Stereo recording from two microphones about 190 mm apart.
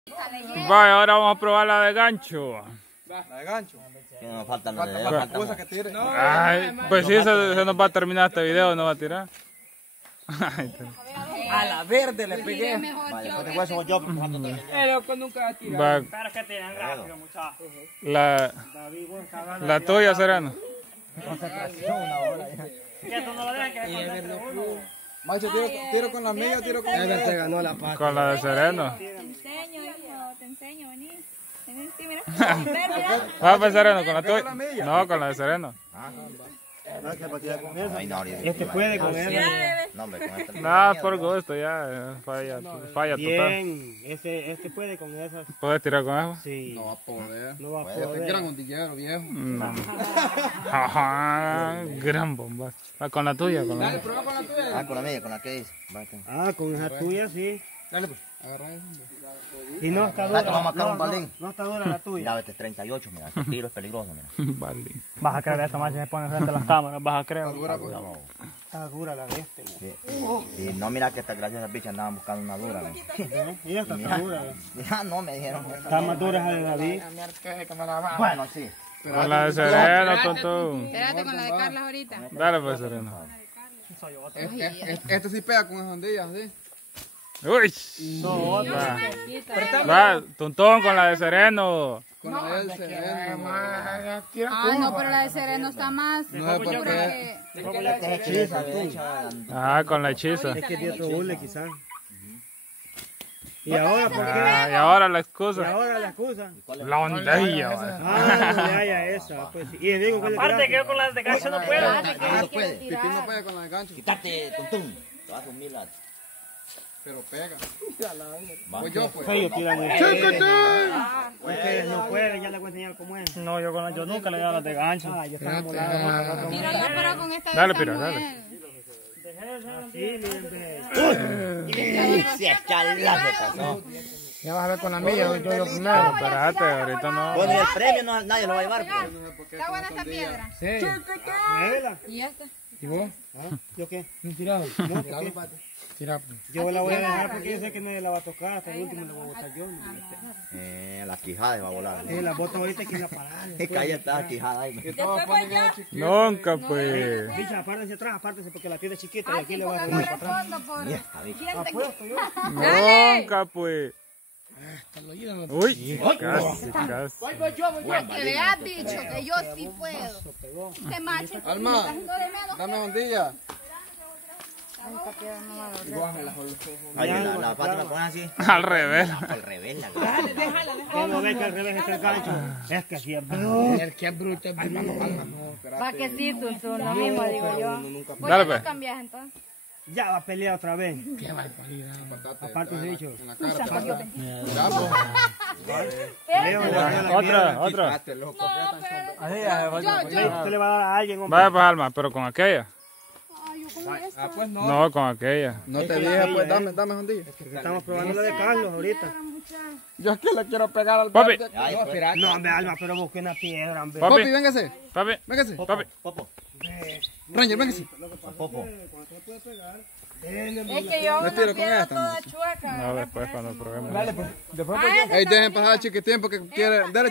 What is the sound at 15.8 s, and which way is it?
A man's voice, 5° right (ahead or behind).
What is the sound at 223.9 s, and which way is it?
A man's voice, 15° left (ahead or behind).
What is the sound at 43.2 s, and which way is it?
Speech, 45° right (ahead or behind).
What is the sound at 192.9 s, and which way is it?
A man's voice, 65° left (ahead or behind).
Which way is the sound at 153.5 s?
65° right (ahead or behind).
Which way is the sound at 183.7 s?
60° left (ahead or behind).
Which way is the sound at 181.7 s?
60° right (ahead or behind).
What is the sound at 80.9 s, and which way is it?
Speech, 45° left (ahead or behind).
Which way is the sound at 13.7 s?
40° left (ahead or behind).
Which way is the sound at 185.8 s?
10° left (ahead or behind).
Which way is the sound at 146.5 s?
40° left (ahead or behind).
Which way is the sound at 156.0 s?
10° right (ahead or behind).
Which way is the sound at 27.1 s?
50° right (ahead or behind).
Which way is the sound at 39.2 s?
50° right (ahead or behind).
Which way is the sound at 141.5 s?
40° left (ahead or behind).